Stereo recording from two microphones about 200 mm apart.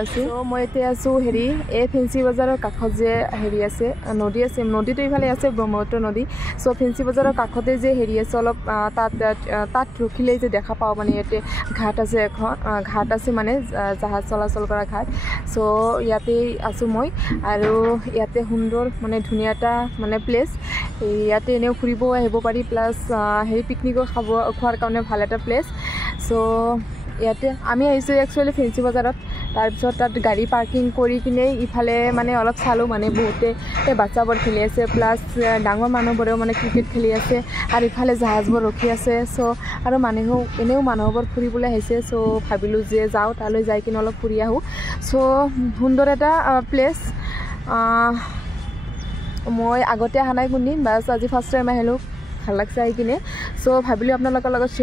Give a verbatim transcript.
So মই এতিয়া আছো হেৰি এই ফেন্সি বাজাৰৰ কাষত যে হেৰি আছে নদী আছে নদীটো ইফালে আছে ব্ৰহ্মপুত্ৰ নদী সো ফেন্সি বাজাৰৰ কাষতে যে হেৰি আছে অলপ তাত তাত ৰখিলে যে দেখা পাও মানে ইয়াতে ঘাট আছে এখন ঘাট আছে মানে জাহাজ চলাচল কৰা ঘাট সো ইয়াতে আছো মই আৰু ইয়াতে সুন্দৰ মানে ধুনিয়াটা মানে প্লেস ইয়াতে এনে ফুৰিব আহিব পাৰি প্লাস হেৰি পিকনিকৰ খাব খোৱাৰ কাৰণে ভাল এটা প্লেস সো ইয়াতে আমি আহিছো একচুয়ালি ফেন্সি বাজাৰত তাৰ পিছত তাত গাড়ী পাৰ্কিং কৰি কিনে ইফালে মানে অলপ চালো মানে বহুতে বাচ্চাবোৰ খেলি আছে প্লাস ডাঙৰ মানুহবোৰেও মানে ক্ৰিকেট খেলি আছে আৰু ইফালে জাহাজবোৰ ৰখি আছে সো আৰু মানুহ এনেও মানুহবোৰ ফুৰিবলৈ আহিছে সো ভাবিলো যে যাও তালৈ যাই কিনে অলপ ফুৰি আহো সো সুন্দৰ এটা প্লেস মই আগতে আহা নাই কোনদিন বাস আজি ফাৰ্ষ্ট টাইম আহিলো ভাল লাগছে আহি কিনে সো ভাবিলো আপোনালোকৰ লগত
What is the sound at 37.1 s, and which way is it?
Speech, 45° left (ahead or behind).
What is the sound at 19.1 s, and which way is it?
Speech, 15° left (ahead or behind).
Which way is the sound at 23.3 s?
15° left (ahead or behind).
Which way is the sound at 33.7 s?
50° left (ahead or behind).